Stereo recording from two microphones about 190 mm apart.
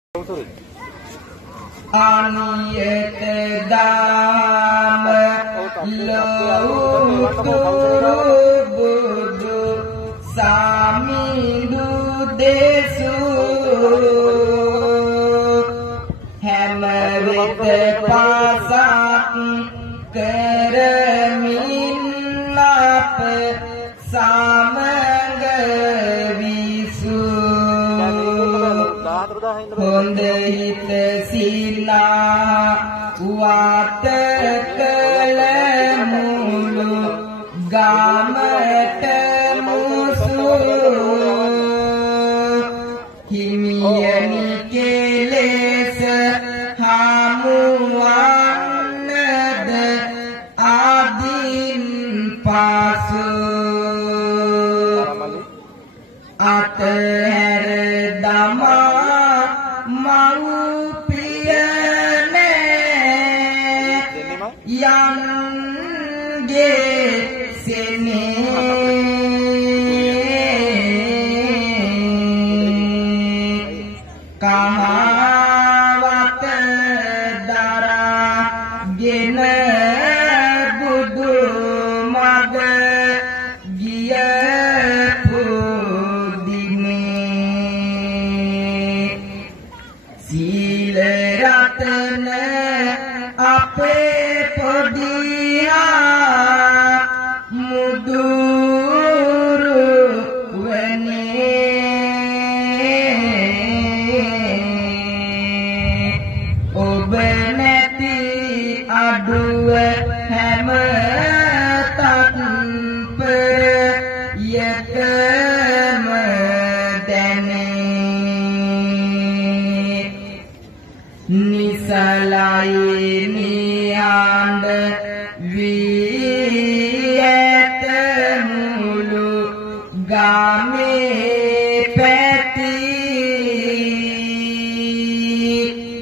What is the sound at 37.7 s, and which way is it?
Mantra, 60° right (ahead or behind).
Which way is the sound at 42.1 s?
65° right (ahead or behind).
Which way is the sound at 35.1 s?
55° right (ahead or behind).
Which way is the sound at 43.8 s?
Centre (ahead or behind).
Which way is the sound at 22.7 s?
55° right (ahead or behind).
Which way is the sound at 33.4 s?
55° right (ahead or behind).